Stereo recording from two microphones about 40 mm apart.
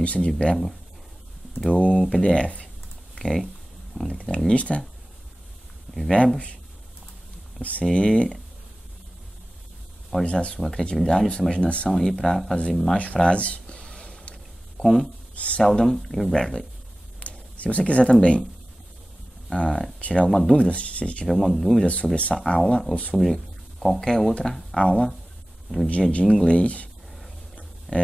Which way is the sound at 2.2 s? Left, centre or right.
Left.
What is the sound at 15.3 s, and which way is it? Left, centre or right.
Speech, left.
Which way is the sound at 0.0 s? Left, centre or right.
Left.